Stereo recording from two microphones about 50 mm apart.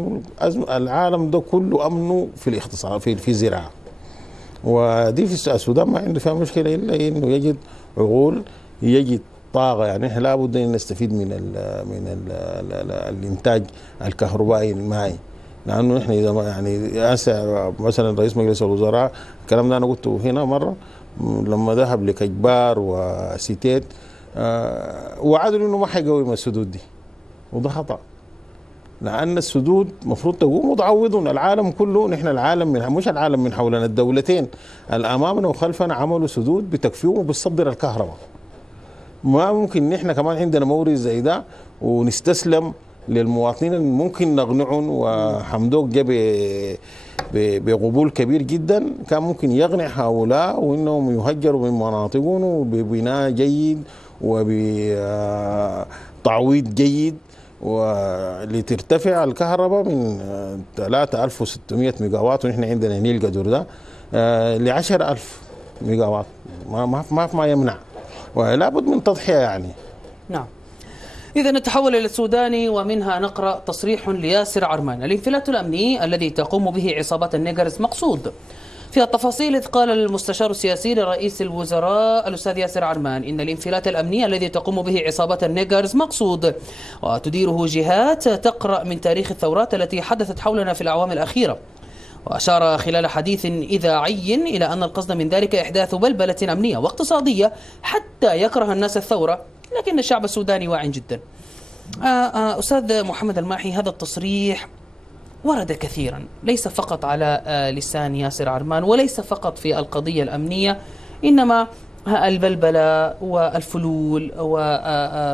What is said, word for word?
العالم ده كله امنه في الاختصار في في الزراعه، ودي في السودان ما عنده فيها مشكله الا انه يجد عقول، يجد طاقه. يعني احنا لابد ان نستفيد من ال من ال ال الانتاج الكهربائي المائي، لانه نحن اذا يعني مثلا رئيس مجلس الوزراء الكلام ده انا قلته هنا مره لما ذهب لكجبار وسيتيت آه وعدوا انه ما حيقوم السدود دي، وده خطا، لان السدود المفروض تقوم وتعوضون العالم كله. نحن العالم من مش العالم من حولنا، الدولتين الامامنا وخلفنا عملوا سدود بتكفيهم وبتصدر الكهرباء. ما ممكن نحن كمان عندنا مورد زي ده ونستسلم للمواطنين. ممكن نقنعهم، وحمدوك جاب بقبول كبير جدا، كان ممكن يقنع هؤلاء وانهم يهجروا من مناطقهم ببناء جيد وبتعويض جيد، ولترتفع الكهرباء من ثلاثة آلاف وستمئة ميجا وات، ونحن عندنا نيل قدر ده ل عشرة آلاف ميجا وات. ما ما ما يمنع، ولا بد من تضحية يعني. نعم. إذا نتحول إلى السوداني، ومنها نقرأ تصريح لياسر عرمان: الانفلات الأمني الذي تقوم به عصابات النيجرز مقصود. في التفاصيل، إذ قال المستشار السياسي لرئيس الوزراء الأستاذ ياسر عرمان إن الانفلات الأمني الذي تقوم به عصابات النيجرز مقصود وتديره جهات تقرأ من تاريخ الثورات التي حدثت حولنا في الأعوام الأخيرة. وأشار خلال حديث إذاعي إلى أن القصد من ذلك إحداث بلبلة أمنية واقتصادية حتى يكره الناس الثورة، لكن الشعب السوداني واع جدا. أستاذ محمد الماحي، هذا التصريح ورد كثيرا، ليس فقط على لسان ياسر عرمان، وليس فقط في القضية الأمنية، إنما البلبلة والفلول و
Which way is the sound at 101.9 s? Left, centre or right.
Centre.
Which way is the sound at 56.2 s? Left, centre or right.
Centre.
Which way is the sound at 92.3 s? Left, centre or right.
Centre.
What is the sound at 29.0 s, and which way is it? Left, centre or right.
A man's voice, centre.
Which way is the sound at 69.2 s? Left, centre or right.
Centre.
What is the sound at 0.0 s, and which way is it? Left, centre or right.
Speech, centre.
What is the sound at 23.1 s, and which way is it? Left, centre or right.
A man's voice, centre.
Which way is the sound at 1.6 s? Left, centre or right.
Centre.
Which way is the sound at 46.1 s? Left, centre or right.
Centre.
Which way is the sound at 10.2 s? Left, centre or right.
Centre.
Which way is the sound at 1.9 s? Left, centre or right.
Centre.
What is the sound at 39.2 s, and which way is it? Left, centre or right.
A man's voice, centre.